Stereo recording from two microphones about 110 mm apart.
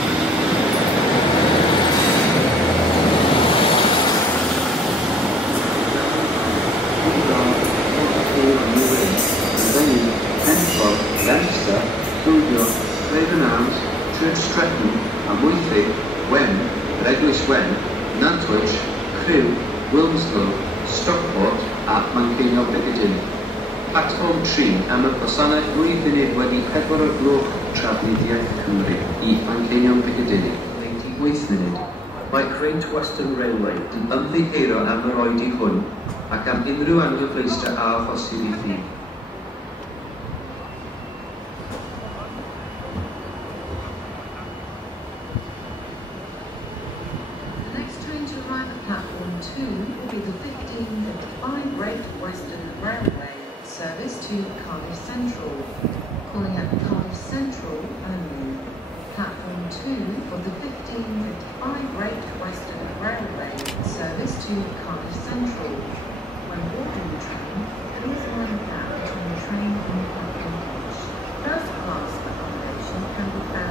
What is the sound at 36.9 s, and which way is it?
A man's voice, 30° left (ahead or behind).